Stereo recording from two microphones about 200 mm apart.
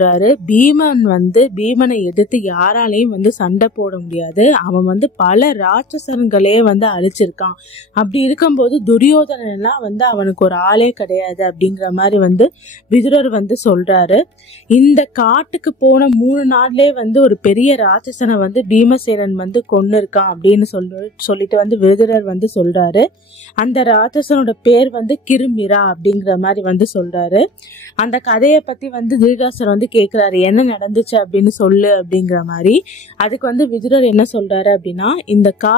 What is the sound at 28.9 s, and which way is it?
Speech, 45° left (ahead or behind).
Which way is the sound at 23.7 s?
25° left (ahead or behind).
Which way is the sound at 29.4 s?
30° left (ahead or behind).